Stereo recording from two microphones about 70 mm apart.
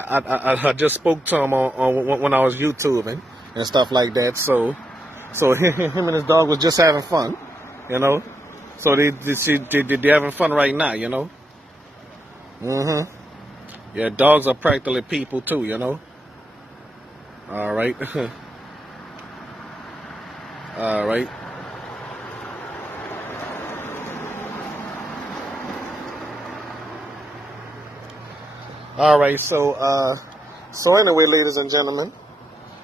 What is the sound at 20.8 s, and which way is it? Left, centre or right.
Speech, centre.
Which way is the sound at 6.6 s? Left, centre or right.
Right.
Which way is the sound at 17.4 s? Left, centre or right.
Right.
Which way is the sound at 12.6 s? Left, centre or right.
Right.